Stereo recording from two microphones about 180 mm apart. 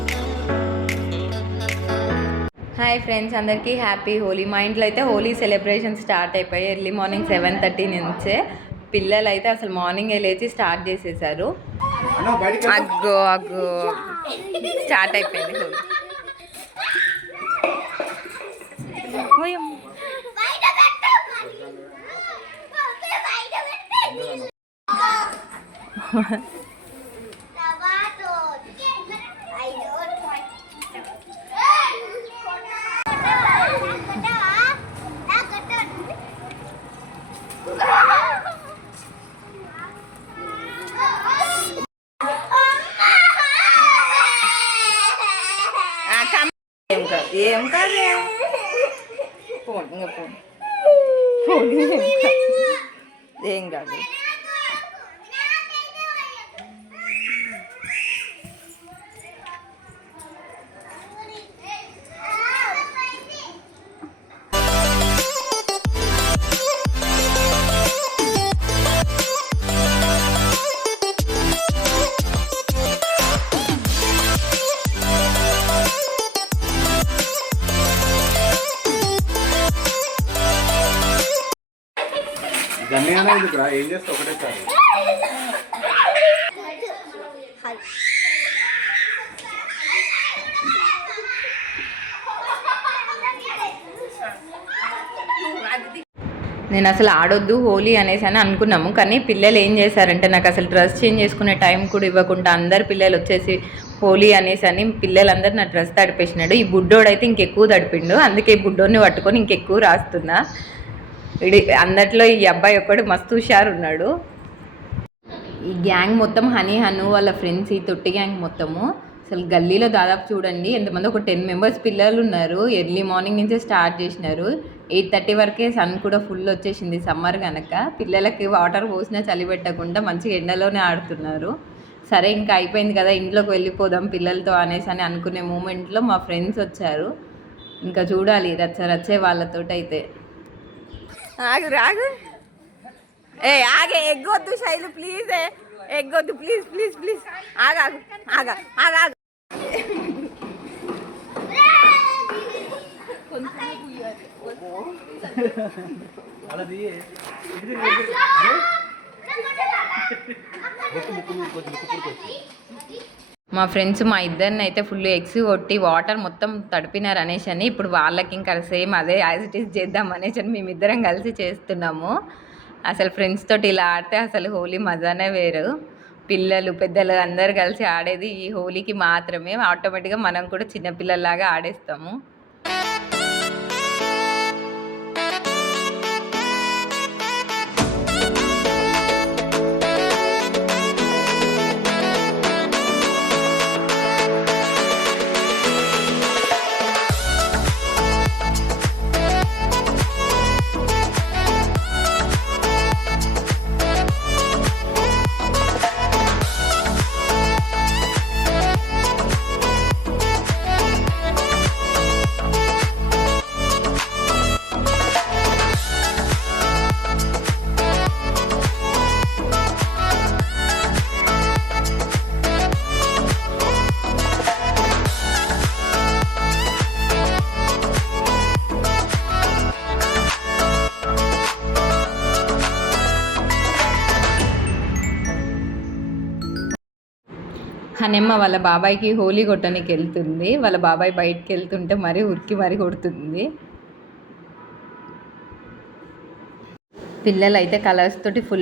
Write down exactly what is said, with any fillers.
Hi friends, అందరికీ happy Holi. మా ఇంట్లో అయితే హోలీ సెలబ్రేషన్ స్టార్ట్ అయిపోయాయి ఎర్లీ మార్నింగ్ సెవెన్ థర్టీ నుంచే. పిల్లలు అయితే అసలు మార్నింగే లేచి స్టార్ట్ చేసేసారు. అగ్గో అగ్గో స్టార్ట్ అయిపోయింది హోలీ. ఏం కాదు ఫోన్ ఇంకా ఫోన్ ఫోన్ ఏం కాదు. ఏం చేస్తా ఒకటే సార్ నేను అసలు ఆడొద్దు హోలీ అనేసి అని అనుకున్నాము. కానీ పిల్లలు ఏం చేశారంటే నాకు అసలు డ్రెస్ చేంజ్ చేసుకునే టైం కూడా ఇవ్వకుండా అందరు పిల్లలు వచ్చేసి హోలీ అనేసి అని పిల్లలందరూ నా డ్రెస్ తడిపేసినాడు. ఈ బుడ్డోడైతే ఇంకెక్కువ తడిపిండు, అందుకే ఈ బుడ్డోని పట్టుకొని ఇంకెక్కువ రాస్తున్నా. అందట్లో ఈ అబ్బాయి ఒక్కడు మస్తు హుషారు ఉన్నాడు. ఈ గ్యాంగ్ మొత్తం హనీ హను వాళ్ళ ఫ్రెండ్స్, ఈ తొట్టి గ్యాంగ్ మొత్తము. అసలు గల్లీలో దాదాపు చూడండి ఎంతమంది, ఒక టెన్ మెంబర్స్ పిల్లలు ఉన్నారు. ఎర్లీ మార్నింగ్ నుంచే స్టార్ట్ చేసినారు. ఎయిట్ థర్టీ వరకే సన్ కూడా ఫుల్ వచ్చేసింది సమ్మర్ కనుక. పిల్లలకి వాటర్ పోసినా చలి పెట్టకుండా మంచిగా ఎండలోనే ఆడుతున్నారు. సరే ఇంకా అయిపోయింది కదా ఇంట్లోకి వెళ్ళిపోదాం పిల్లలతో అనేసి అని అనుకునే మూమెంట్లో మా ఫ్రెండ్స్ వచ్చారు. ఇంకా చూడాలి రచ్చ రచ్చే వాళ్ళతోటైతే. ఆగు రాగు ఏ ఆగే ఎగ్గొద్దు Shailu please, ఎగ్గొద్దు please please please ఆగా ఆగా ఆగా మా ఫ్రెండ్స్ మా ఇద్దరిని అయితే ఫుల్ ఎగ్స్ కొట్టి వాటర్ మొత్తం తడిపినారు అనేసి అని ఇప్పుడు వాళ్ళకి ఇంకా సేమ్ అదే యాజ్ ఇట్ ఈస్ చేద్దాం అనేసి అని మేమిద్దరం కలిసి చేస్తున్నాము. అసలు ఫ్రెండ్స్ తోటి ఇలా ఆడితే అసలు హోలీ మజానే వేరు. పిల్లలు పెద్దలు అందరు కలిసి ఆడేది ఈ హోలీకి మాత్రమే. ఆటోమేటిక్గా మనం కూడా చిన్నపిల్లల్లాగా ఆడేస్తాము. హనమ్మ వాళ్ళ బాబాయ్కి హోలీ కొట్టడానికి వెళ్తుంది. వాళ్ళ బాబాయ్ బయటికి వెళ్తుంటే మరీ ఉరికి మరీ కొడుతుంది. పిల్లలు అయితే కలర్స్ తోటి ఫుల్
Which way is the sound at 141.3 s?
10° right (ahead or behind).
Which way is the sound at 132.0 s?
5° right (ahead or behind).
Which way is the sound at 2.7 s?
15° right (ahead or behind).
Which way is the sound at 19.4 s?
Centre (ahead or behind).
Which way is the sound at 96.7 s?
15° right (ahead or behind).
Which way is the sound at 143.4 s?
5° right (ahead or behind).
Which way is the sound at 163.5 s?
5° right (ahead or behind).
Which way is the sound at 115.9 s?
5° right (ahead or behind).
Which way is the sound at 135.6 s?
5° right (ahead or behind).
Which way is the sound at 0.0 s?
Centre (ahead or behind).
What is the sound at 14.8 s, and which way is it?
Speech, 5° left (ahead or behind).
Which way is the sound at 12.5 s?
20° left (ahead or behind).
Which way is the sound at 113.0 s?
10° right (ahead or behind).